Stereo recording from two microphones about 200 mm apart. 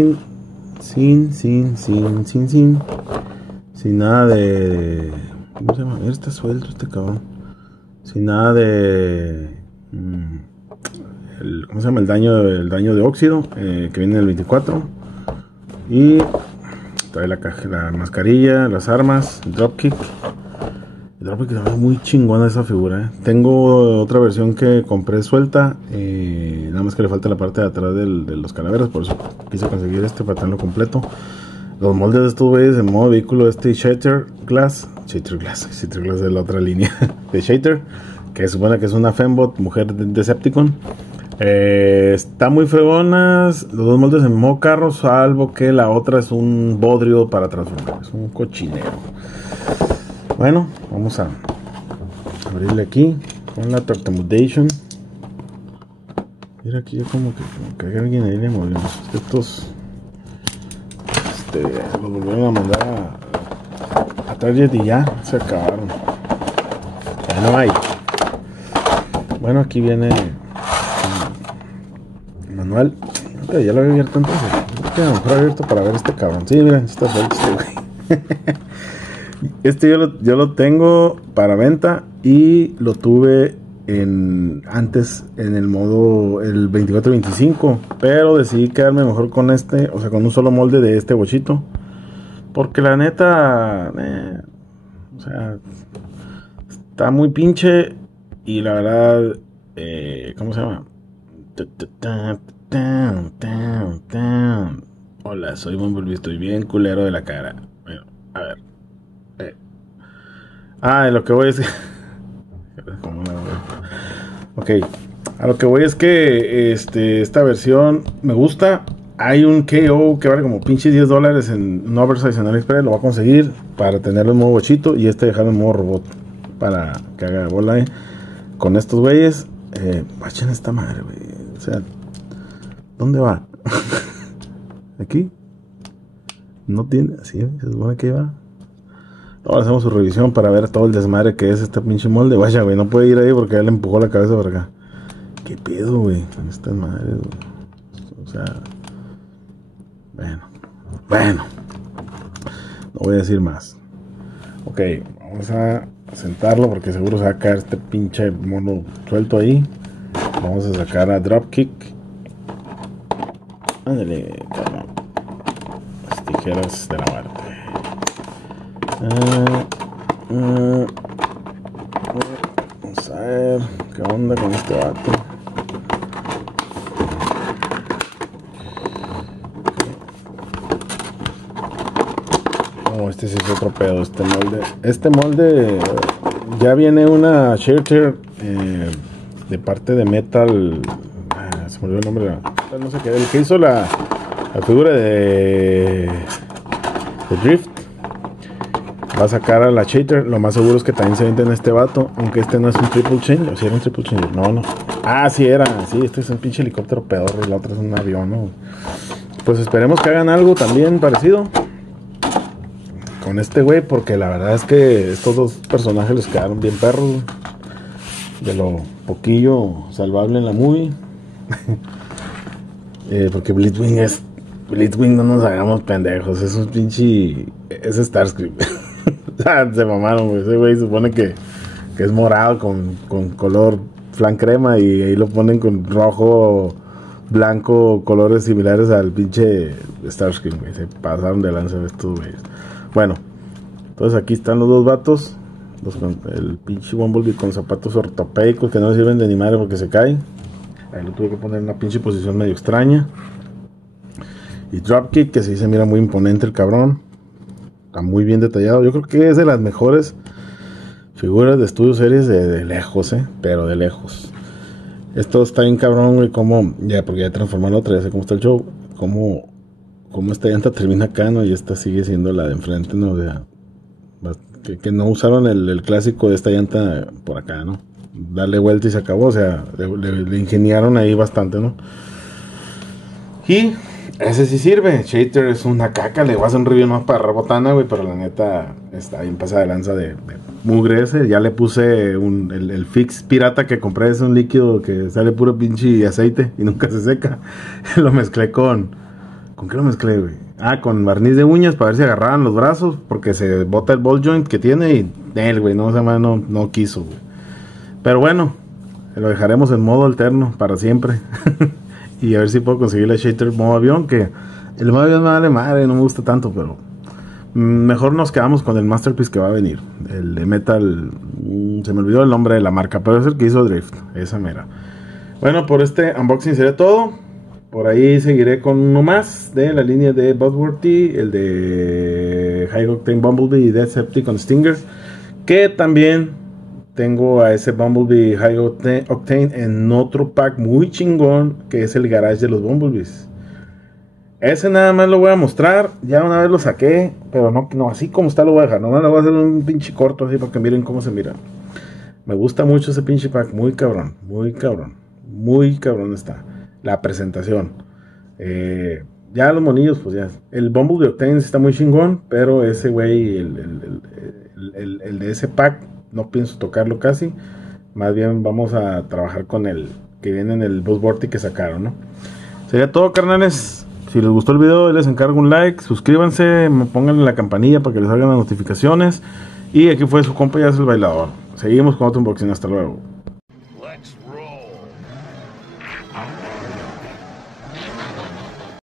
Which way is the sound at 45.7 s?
10° right (ahead or behind).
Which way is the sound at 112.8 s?
5° right (ahead or behind).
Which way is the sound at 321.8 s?
15° right (ahead or behind).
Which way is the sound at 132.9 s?
15° right (ahead or behind).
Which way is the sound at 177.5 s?
10° left (ahead or behind).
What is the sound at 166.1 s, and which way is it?
Mechanisms, 5° left (ahead or behind).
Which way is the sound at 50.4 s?
15° right (ahead or behind).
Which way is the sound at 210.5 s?
15° left (ahead or behind).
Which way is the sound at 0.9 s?
15° right (ahead or behind).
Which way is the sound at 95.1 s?
5° right (ahead or behind).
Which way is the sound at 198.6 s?
5° left (ahead or behind).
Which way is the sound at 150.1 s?
20° right (ahead or behind).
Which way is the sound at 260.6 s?
90° right.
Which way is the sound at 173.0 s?
15° right (ahead or behind).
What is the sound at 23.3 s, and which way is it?
Speech, 10° right (ahead or behind).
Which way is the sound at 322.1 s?
Centre (ahead or behind).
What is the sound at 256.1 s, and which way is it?
Speech, 20° right (ahead or behind).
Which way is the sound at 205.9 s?
10° left (ahead or behind).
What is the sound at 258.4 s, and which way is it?
Speech, 90° right.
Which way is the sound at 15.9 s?
15° right (ahead or behind).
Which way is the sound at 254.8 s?
15° right (ahead or behind).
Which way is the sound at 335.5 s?
Centre (ahead or behind).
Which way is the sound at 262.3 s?
20° right (ahead or behind).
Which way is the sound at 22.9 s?
5° left (ahead or behind).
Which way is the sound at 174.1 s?
10° right (ahead or behind).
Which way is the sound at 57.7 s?
15° right (ahead or behind).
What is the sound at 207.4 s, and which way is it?
Speech, 15° right (ahead or behind).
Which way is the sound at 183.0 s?
Centre (ahead or behind).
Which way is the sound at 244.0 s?
10° right (ahead or behind).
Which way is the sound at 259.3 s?
15° right (ahead or behind).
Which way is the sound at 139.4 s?
20° right (ahead or behind).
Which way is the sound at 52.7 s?
20° right (ahead or behind).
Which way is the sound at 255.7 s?
5° right (ahead or behind).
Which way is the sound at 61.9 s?
5° left (ahead or behind).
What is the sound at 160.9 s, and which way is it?
Speech, 5° right (ahead or behind).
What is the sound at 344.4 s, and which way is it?
Speech, centre (ahead or behind).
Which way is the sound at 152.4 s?
20° right (ahead or behind).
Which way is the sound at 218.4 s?
5° left (ahead or behind).